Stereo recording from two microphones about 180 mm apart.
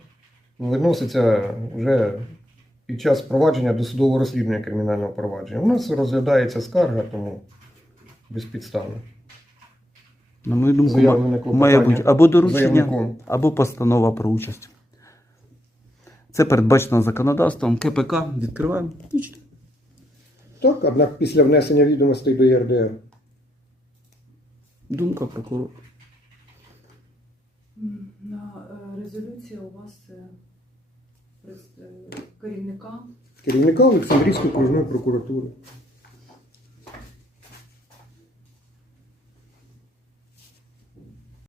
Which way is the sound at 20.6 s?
65° left (ahead or behind).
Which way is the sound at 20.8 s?
65° left (ahead or behind).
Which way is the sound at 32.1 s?
65° left (ahead or behind).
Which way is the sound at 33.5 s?
65° left (ahead or behind).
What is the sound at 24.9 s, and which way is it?
Speech, 15° right (ahead or behind).